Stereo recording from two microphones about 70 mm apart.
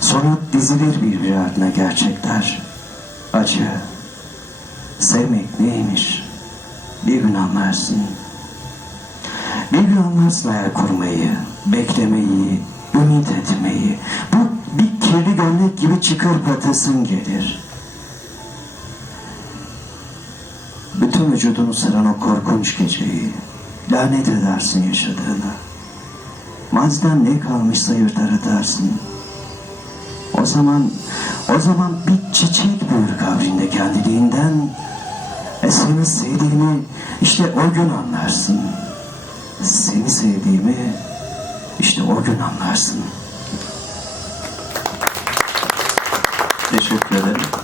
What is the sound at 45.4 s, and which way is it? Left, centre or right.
Applause, centre.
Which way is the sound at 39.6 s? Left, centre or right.
Left.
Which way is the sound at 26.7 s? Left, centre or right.
Left.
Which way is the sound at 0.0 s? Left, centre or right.
Left.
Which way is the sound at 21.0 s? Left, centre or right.
Left.